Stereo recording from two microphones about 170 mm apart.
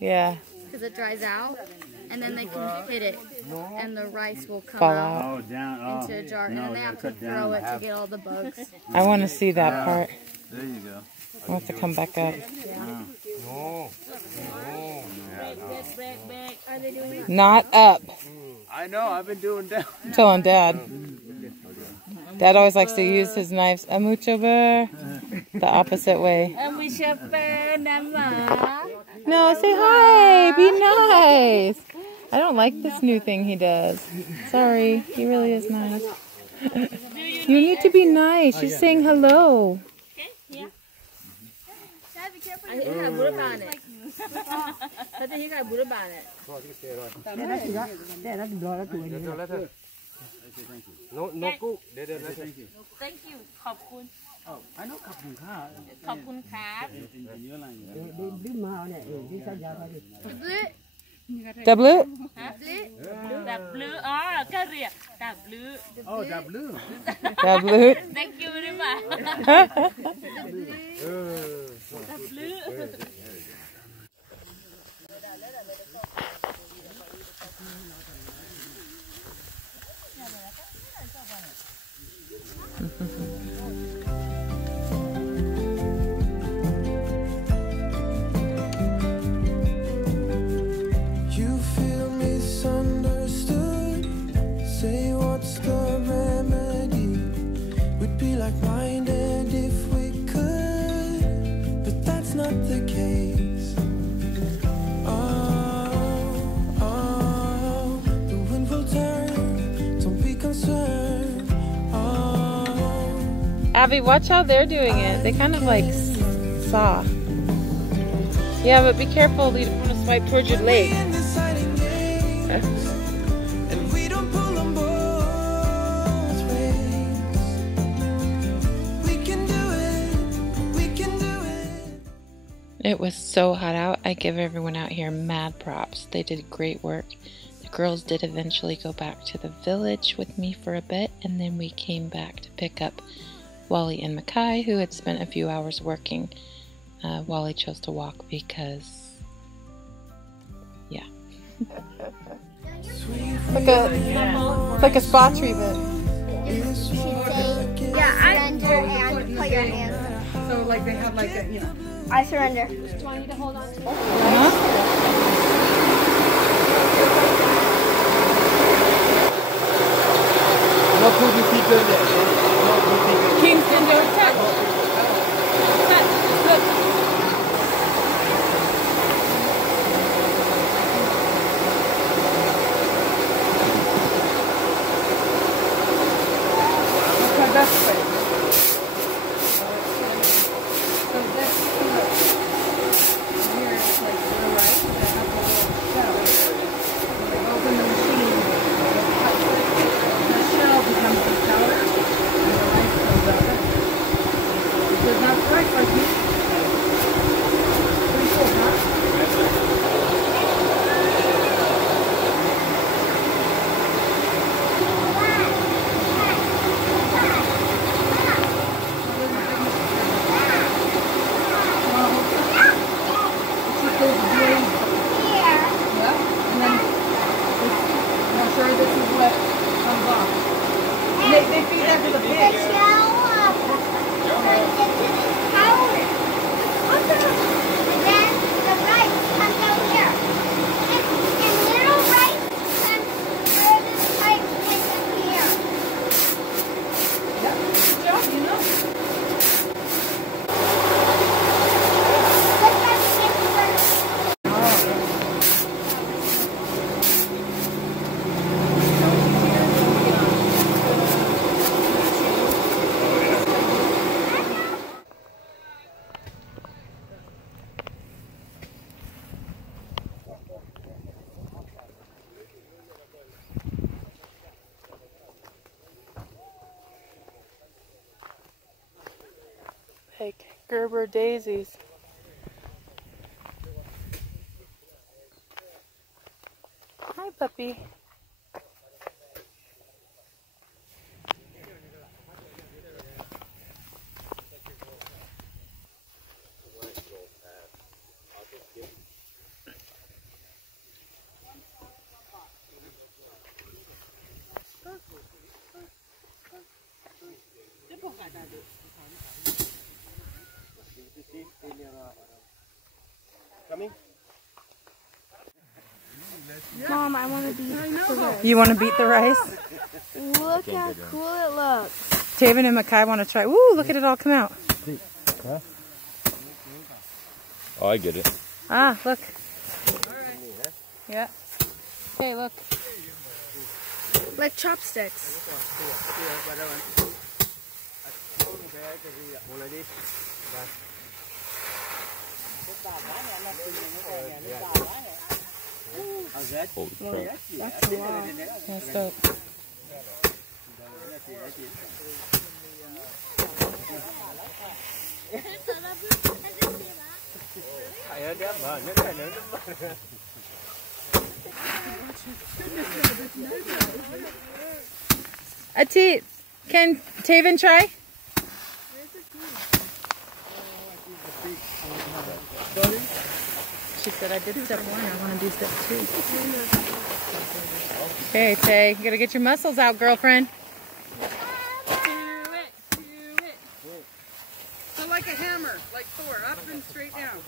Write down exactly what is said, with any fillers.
Yeah. Because it dries out, and then they can hit it, and the rice will come Fall out, out. Oh, down. Oh. into a jar, and no, then they have to throw it to get all the bugs. I want to see that yeah. part. There you go. I want to come back up. Yeah. No. No. No. Not up. I know, I've been doing down. I'm telling Dad. Dad always likes to use his knives a mucho bear, the opposite way. No, say hi. Be nice. I don't like this new thing he does. Sorry, he really is nice. You need to be nice. She's saying hello. Yeah. I think I would have on it. I think I would have on it. No, no, go. Thank you. Thank you. Khopkun. Oh, I know khopkun ka. Khopkun ka. Double. Double. Oh, career. Double. Oh, double. Double. Thank you very much. Double. You feel misunderstood. Say what's the remedy? We'd be like-minded if we could, but that's not the case. Oh, oh, the wind will turn. Don't be concerned. Abby, watch how they're doing it. They kind of like saw. Yeah, but be careful. You don't want to swipe towards your leg. It was so hot out. I give everyone out here mad props. They did great work. The girls did eventually go back to the village with me for a bit, and then we came back to pick up Wally and Mackay, who had spent a few hours working. Uh, Wally chose to walk because, yeah. It's like a, it's like a spa treatment. Yeah, I surrender and put your hands. So like they have like a, you know. I surrender. Do you want me to hold on to this? Huh? Kingston, don't touch. Touch. Look. Okay, that's right. So that's here it's like to the right. Open the machine, the shell becomes the powder, and the rice comes out. It does not quite like this. Pretty cool, huh? They, they feed that to the pigs. The shell uh, turns into this powder. Then the rice comes out here. And, and little rice comes where this pipe is up here. Yep, good job, you know. Let's have to get the first. Like Gerber daisies. Hi, puppy. Coming? Mom, I want to beat the rice. You want to beat the rice? Look how cool it looks. Taven and Makai want to try. Woo, look at it all come out. Huh? Oh, I get it. Ah, look. Yeah. Okay, look. Like chopsticks. Holy crap. That's a lot. That's dope. Atit, can Taven try? She said, I did step one, I want to do step two. Okay, Tay, you gotta get your muscles out, girlfriend. Do it, do it. So like a hammer, like Thor, up and straight down.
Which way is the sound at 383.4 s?
80° right.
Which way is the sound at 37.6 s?
75° right (ahead or behind).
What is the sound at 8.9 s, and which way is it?
Speech, 40° right (ahead or behind).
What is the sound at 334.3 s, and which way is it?
Speech, 90° right.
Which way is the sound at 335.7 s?
20° right (ahead or behind).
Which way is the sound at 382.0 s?
90° right.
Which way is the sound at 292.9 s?
25° right (ahead or behind).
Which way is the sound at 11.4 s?
35° right (ahead or behind).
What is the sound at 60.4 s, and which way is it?
Speech, 90° right.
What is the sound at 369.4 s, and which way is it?
Chop, 20° left (ahead or behind).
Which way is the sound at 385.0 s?
70° right (ahead or behind).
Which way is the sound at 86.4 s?
Centre (ahead or behind).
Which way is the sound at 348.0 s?
50° right (ahead or behind).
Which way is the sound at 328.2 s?
15° right (ahead or behind).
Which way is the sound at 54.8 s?
Centre (ahead or behind).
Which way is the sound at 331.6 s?
30° right (ahead or behind).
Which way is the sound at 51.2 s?
10° left (ahead or behind).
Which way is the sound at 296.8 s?
30° right (ahead or behind).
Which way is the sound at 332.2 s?
25° right (ahead or behind).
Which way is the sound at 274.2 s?
25° right (ahead or behind).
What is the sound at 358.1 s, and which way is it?
Speech, 15° left (ahead or behind).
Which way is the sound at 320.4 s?
30° left (ahead or behind).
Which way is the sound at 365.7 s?
45° right (ahead or behind).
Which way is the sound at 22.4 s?
30° right (ahead or behind).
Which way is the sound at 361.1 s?
15° right (ahead or behind).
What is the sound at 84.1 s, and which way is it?
Music, centre (ahead or behind).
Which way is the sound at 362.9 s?
5° right (ahead or behind).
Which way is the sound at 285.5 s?
35° right (ahead or behind).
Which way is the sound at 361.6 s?
5° left (ahead or behind).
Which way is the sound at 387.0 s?
75° right (ahead or behind).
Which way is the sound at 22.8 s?
30° right (ahead or behind).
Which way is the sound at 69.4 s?
35° right (ahead or behind).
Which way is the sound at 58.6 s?
30° right (ahead or behind).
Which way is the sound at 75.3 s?
45° left (ahead or behind).